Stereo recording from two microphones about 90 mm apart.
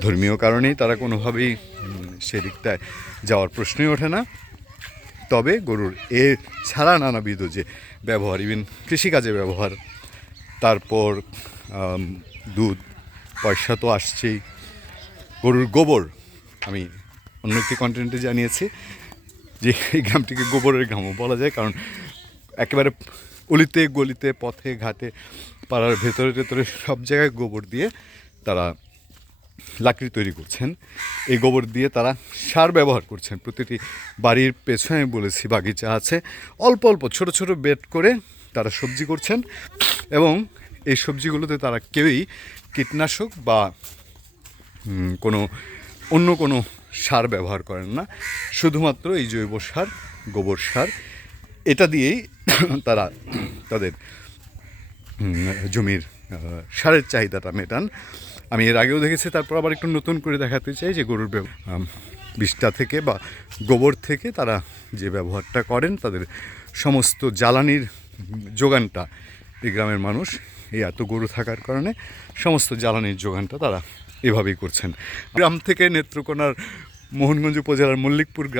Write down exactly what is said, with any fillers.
ধর্মীয় কারণেই তারা কোনোভাবেই সেদিকটায় যাওয়ার প্রশ্নই ওঠে না। তবে গরুর এ ছাড়া নানাবিধ যে ব্যবহার, ইভেন কৃষিকাজে ব্যবহার, তারপর দুধ পয়সা তো আসছেই, গরুর গোবর, আমি অন্য একটি কন্টেন্টে জানিয়েছি যে এই গ্রামটিকে গোবরের গ্রামও বলা যায়, কারণ একেবারে অলিতে গলিতে পথে ঘাটে পাড়ার ভেতরে ভেতরে সব জায়গায় গোবর দিয়ে তারা লাকড়ি তৈরি করছেন। এই গোবর দিয়ে তারা সার ব্যবহার করছেন। প্রতিটি বাড়ির পেছনে বলেছি বাগিচা আছে, অল্প অল্প ছোট ছোট বেড করে তারা সবজি করছেন এবং এই সবজিগুলোতে তারা কেউই কীটনাশক বা কোনো অন্য কোনো সার ব্যবহার করেন না, শুধুমাত্র এই জৈব সার, গোবর সার, এটা দিয়েই তারা তাদের জমির সারের চাহিদাটা মেটান। আমি এর আগেও দেখেছি, তারপর আবার একটু নতুন করে দেখাতে চাই যে গরুর বিষ্ঠা থেকে বা গোবর থেকে তারা যে ব্যবহারটা করেন, তাদের সমস্ত জ্বালানির যোগানটা এই গ্রামের মানুষ এই এত গরু থাকার কারণে সমস্ত জ্বালানির যোগানটা তারা এভাবেই করছেন। গ্রাম থেকে নেত্রকোনার মোহনগঞ্জ উপজেলার মল্লিকপুর গ্রাম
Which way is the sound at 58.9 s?
20° left (ahead or behind).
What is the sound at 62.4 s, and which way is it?
Speech, 30° left (ahead or behind).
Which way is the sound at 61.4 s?
20° left (ahead or behind).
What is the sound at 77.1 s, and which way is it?
Speech, 25° left (ahead or behind).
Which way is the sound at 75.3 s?
5° left (ahead or behind).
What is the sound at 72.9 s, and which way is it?
Speech, 5° left (ahead or behind).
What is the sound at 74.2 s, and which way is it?
Speech, 15° left (ahead or behind).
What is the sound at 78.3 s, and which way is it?
Speech, 5° left (ahead or behind).